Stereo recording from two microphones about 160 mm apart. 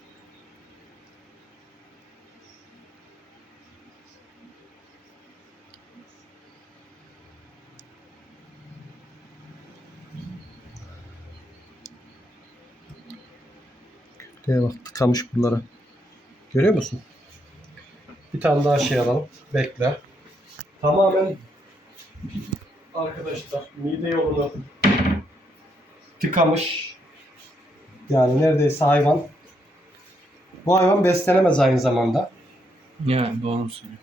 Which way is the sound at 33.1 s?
35° right (ahead or behind).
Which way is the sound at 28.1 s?
15° left (ahead or behind).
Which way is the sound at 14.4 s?
20° left (ahead or behind).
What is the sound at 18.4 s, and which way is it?
Speech, centre (ahead or behind).